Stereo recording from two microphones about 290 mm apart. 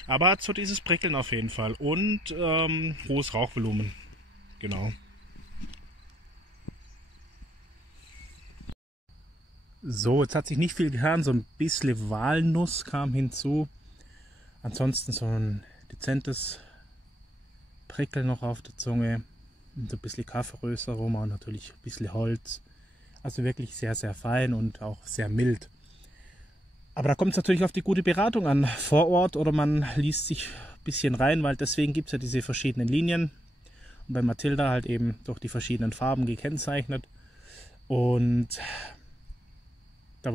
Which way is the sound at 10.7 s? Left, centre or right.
Centre.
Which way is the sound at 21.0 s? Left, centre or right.
Centre.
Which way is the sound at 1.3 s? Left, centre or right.
Right.